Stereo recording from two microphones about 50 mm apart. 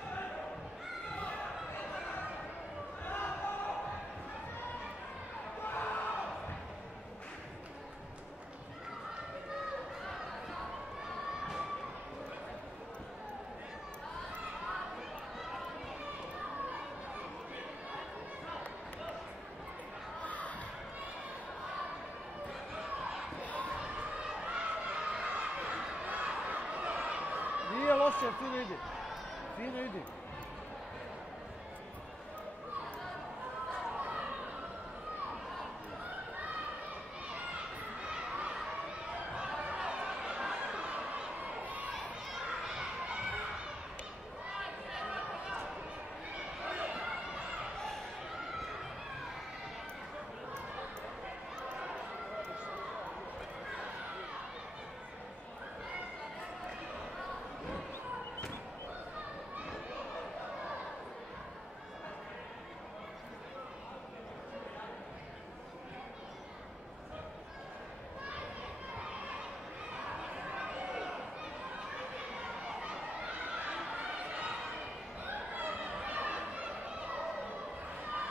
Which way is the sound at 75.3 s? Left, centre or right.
Right.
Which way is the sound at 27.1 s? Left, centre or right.
Centre.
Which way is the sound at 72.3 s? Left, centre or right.
Centre.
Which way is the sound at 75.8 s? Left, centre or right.
Right.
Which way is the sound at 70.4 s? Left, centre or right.
Right.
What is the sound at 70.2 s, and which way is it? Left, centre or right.
Chatter, centre.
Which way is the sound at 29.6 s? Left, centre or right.
Left.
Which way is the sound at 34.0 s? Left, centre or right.
Right.